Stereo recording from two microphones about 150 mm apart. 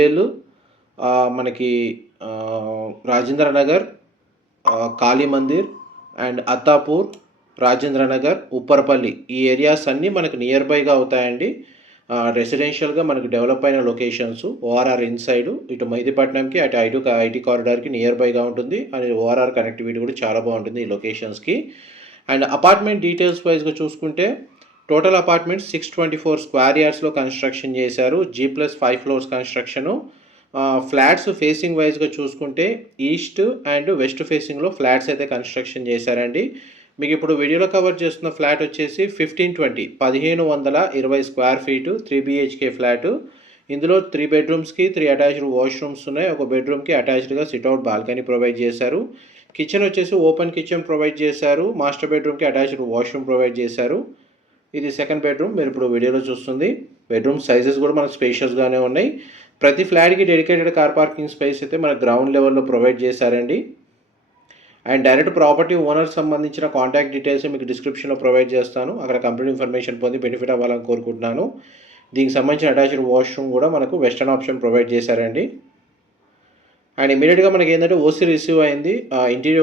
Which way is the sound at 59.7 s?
50° right (ahead or behind).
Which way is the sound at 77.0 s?
50° right (ahead or behind).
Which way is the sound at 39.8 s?
45° right (ahead or behind).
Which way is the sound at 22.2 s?
40° right (ahead or behind).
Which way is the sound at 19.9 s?
50° right (ahead or behind).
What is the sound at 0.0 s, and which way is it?
Speech, 40° right (ahead or behind).